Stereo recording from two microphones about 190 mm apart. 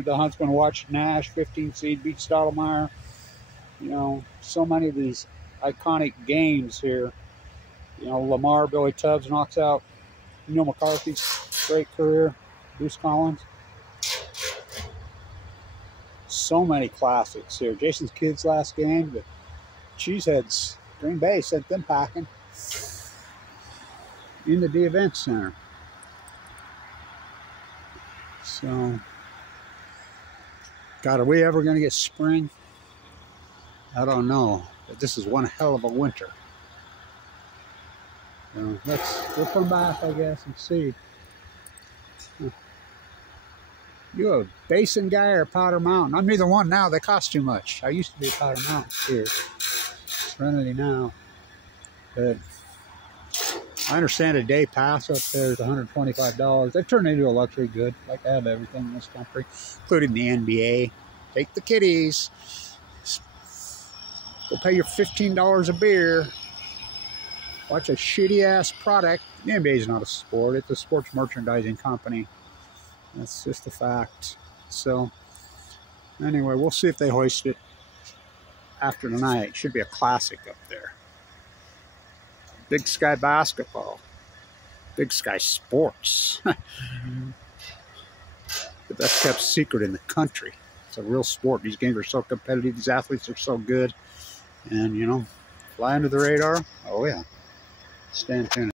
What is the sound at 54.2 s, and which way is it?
Speech, 80° right.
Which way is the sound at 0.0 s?
30° right (ahead or behind).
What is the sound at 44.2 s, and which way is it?
Speech, 90° right.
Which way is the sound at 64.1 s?
30° left (ahead or behind).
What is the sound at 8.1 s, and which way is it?
Speech, 30° right (ahead or behind).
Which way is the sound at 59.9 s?
75° right (ahead or behind).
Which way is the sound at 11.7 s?
30° right (ahead or behind).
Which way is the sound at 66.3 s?
55° left (ahead or behind).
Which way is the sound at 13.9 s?
Centre (ahead or behind).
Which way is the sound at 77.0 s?
50° right (ahead or behind).